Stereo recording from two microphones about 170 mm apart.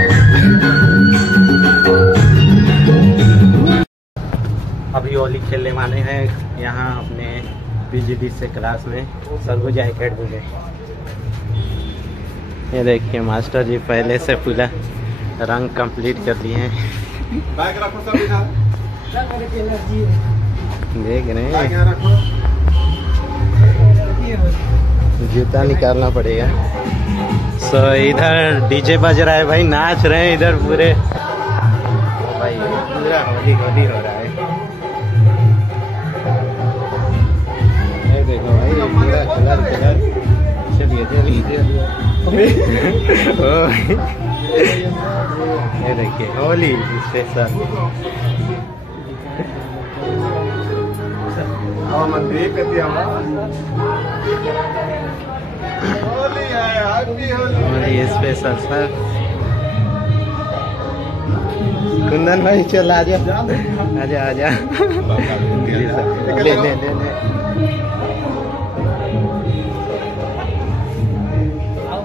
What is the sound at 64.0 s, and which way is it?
A man's voice, 5° left (ahead or behind).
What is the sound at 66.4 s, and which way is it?
A man's voice, 30° right (ahead or behind).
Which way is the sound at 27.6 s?
5° right (ahead or behind).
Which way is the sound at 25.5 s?
15° right (ahead or behind).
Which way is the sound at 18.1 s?
Centre (ahead or behind).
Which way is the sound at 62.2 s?
20° left (ahead or behind).